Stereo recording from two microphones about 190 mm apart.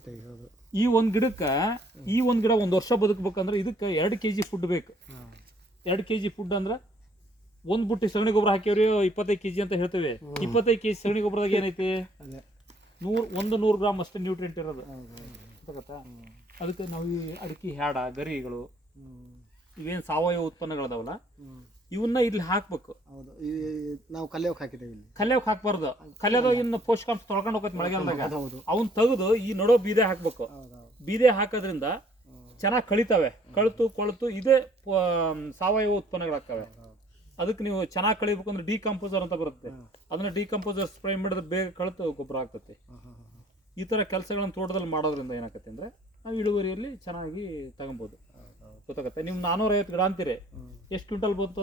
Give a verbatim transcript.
ಈ ಒಂದು ಗಿಡಕ್ಕೆ ಈ ಒಂದು ಗಿಡ ಒಂದು ವರ್ಷ ಬದುಕಬೇಕಂದ್ರೆ ಇದಕ್ಕೆ ಎರಡು ಕೆ ಜಿ ಫುಡ್ ಬೇಕು. ಎರಡು ಕೆ ಜಿ ಫುಡ್ ಅಂದ್ರೆ ಒಂದು ಬುಟ್ಟಿ ಸಗಣಿ ಗೊಬ್ಬರ ಹಾಕಿವ್ರಿ ಇಪ್ಪತ್ತೈದು ಕೆ ಜಿ ಅಂತ ಹೇಳ್ತೇವೆ. ಇಪ್ಪತ್ತೈದು ಕೆ ಜಿ ಸಗಣಿ ಗೊಬ್ಬರದಾಗ ಏನೈತಿ ನೂರು ಒಂದು ನೂರು ಗ್ರಾಮ್ ಅಷ್ಟೇ ನ್ಯೂಟ್ರಿಯೆಂಟ್ ಇರೋದು. ಗೊತ್ತಾ? ಅದಕ್ಕೆ ನಾವು ಈ ಅಡಿಕೆ ಹ್ಯಾಡ ಗರಿಗಳು ಇವೇನು ಸಾವಯವ ಉತ್ಪನ್ನಗಳದಾವಲ್ಲ ಇವನ್ನ ಇಲ್ಲಿ ಹಾಕ್ಬೇಕು. ಹೌದು, ನಾವು ಕಲ್ಯೋಕ್ ಹಾಕಿದ್ದೇವೆ. ಇಲ್ಲಿ ಕಲ್ಯೋಕ್ ಹಾಕ್ಬಾರ್ದು. ಕಲ್ಯೋದು ಇನ್ನು ಪೋಷಕಾಂಶ ತೊಳ್ಕೊಂಡು ಹೋಗತ್ತೆ ಮಳೆಗಾಲದಾಗ. ಅವನ್ ತೆಗೆದು ಈ ನಡೋ ಬೀದೆ ಹಾಕ್ಬೇಕು. ಬೀದೆ ಹಾಕೋದ್ರಿಂದ ಚೆನ್ನಾಗಿ ಕಳಿತಾವೆ. ಕಳಿತು ಕೊಳತು ಇದೇ ಸಾವಯವ ಉತ್ಪನ್ನಗಳಾಗ್ತವೆ. ಅದಕ್ಕೆ ನೀವು ಚೆನ್ನಾಗಿ ಕಳಿಬೇಕು ಅಂದ್ರೆ ಡಿಕಂಪೋಸರ್ ಅಂತ ಬರುತ್ತೆ. ಅದನ್ನ ಡಿಕಂಪೋಸರ್ ಸ್ಪ್ರೇ ಮಾಡಿದ್ರೆ ಬೇಗ ಕಳಿತು ಗೊಬ್ಬರ ಆಗ್ತೈತಿ. ಈ ತರ ಕೆಲಸಗಳನ್ನ ತೋಟದಲ್ಲಿ ಮಾಡೋದ್ರಿಂದ ಏನಾಗತ್ತೆ ಅಂದ್ರೆ ನಾವು ಇಳುವರಿಯಲ್ಲಿ ಚೆನ್ನಾಗಿ ತಗೊಬೋದು. ಗೊತ್ತಾಗತ್ತೆ. ನೀವು ನಾನೂರ ಐವತ್ತು ಗಿಡ ಅಂತೀರಿ, ಎಷ್ಟು ಕ್ವಿಂಟಲ್ ಬಂತು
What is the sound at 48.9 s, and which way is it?
Speech, 15° left (ahead or behind).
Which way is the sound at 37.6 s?
15° left (ahead or behind).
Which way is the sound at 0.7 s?
15° left (ahead or behind).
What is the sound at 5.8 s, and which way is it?
Speech, 30° left (ahead or behind).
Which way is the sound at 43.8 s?
20° left (ahead or behind).